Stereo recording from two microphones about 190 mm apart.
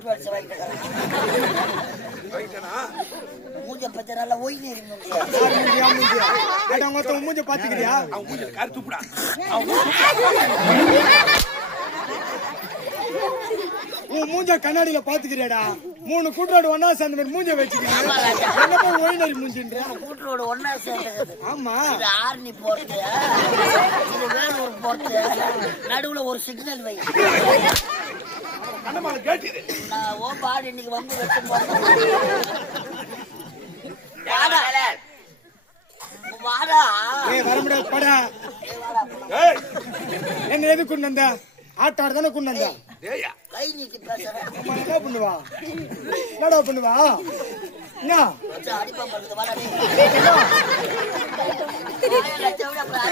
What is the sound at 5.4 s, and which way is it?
A man's voice, 40° left (ahead or behind).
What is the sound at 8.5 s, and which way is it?
Speech, centre (ahead or behind).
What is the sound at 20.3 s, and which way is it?
Speech, 10° left (ahead or behind).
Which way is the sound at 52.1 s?
10° left (ahead or behind).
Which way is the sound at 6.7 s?
40° left (ahead or behind).